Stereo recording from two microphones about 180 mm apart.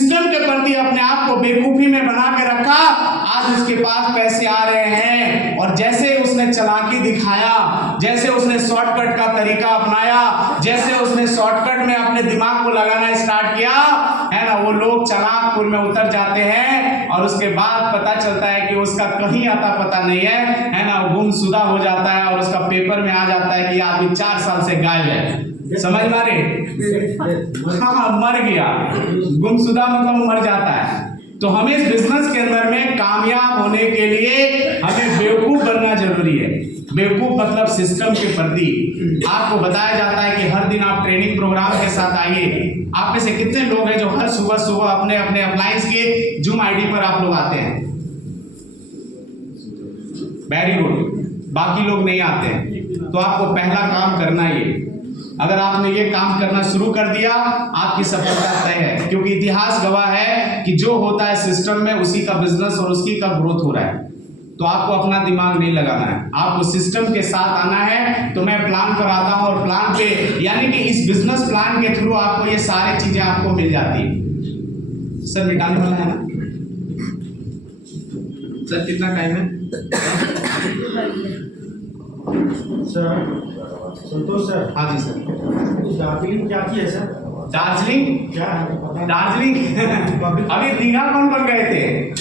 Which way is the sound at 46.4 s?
40° right (ahead or behind).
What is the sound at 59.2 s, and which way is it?
A man's voice, 40° right (ahead or behind).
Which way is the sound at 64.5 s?
40° right (ahead or behind).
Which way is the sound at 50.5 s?
35° right (ahead or behind).